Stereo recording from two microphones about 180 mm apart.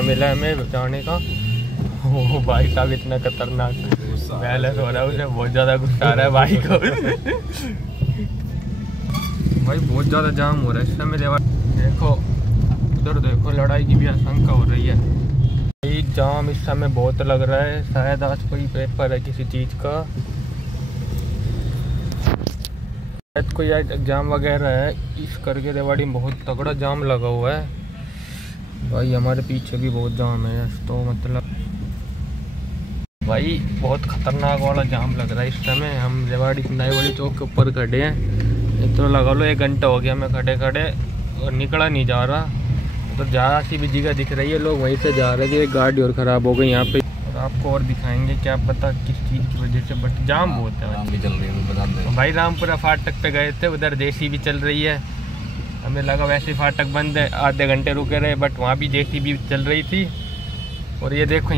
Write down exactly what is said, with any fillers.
मिला हमें बचाने का। वो भाई साहब इतना खतरनाक बैलेंस हो रहा है, उसे बहुत ज़्यादा गुस्सा आ रहा है भाई को। भाई बहुत ज़्यादा जाम हो रहा है इस समय। देखो उधर देखो, लड़ाई की भी आशंका हो रही है। ये जाम इस समय बहुत लग रहा है, शायद आज कोई पेपर है किसी चीज़ का, शायद कोई एग्जाम वगैरह है, इस करके रेवाड़ी में बहुत तगड़ा जाम लगा हुआ है। भाई हमारे पीछे भी बहुत जाम है, तो मतलब भाई बहुत खतरनाक वाला जाम लग रहा है इस समय। हम रेवाड़ी नाईवाड़ी चौक के ऊपर खड़े हैं, इतना लगा लो एक घंटा हो गया हमें खड़े खड़े और निकला नहीं जा रहा। तो जहाँ सी भी जगह दिख रही है लोग वहीं से जा रहे थे। एक गाड़ी और ख़राब हो गई यहाँ पे, और आपको और दिखाएंगे, क्या पता किस चीज़ की वजह से, बट जाम बहुत है। भी चल रही है बता दो भाई। रामपुरा फाटक पे गए थे, उधर जेसी भी चल रही है, हमें लगा वैसे फाटक बंद है, आधे घंटे रुके रहे, बट वहाँ भी जेसी भी चल रही थी। और ये देखो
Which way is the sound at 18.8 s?
Centre (ahead or behind).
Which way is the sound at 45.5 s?
15° left (ahead or behind).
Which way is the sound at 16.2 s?
5° right (ahead or behind).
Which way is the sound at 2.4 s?
Centre (ahead or behind).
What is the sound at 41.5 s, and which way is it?
Speech, 5° left (ahead or behind).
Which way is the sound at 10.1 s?
5° left (ahead or behind).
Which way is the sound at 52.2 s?
Centre (ahead or behind).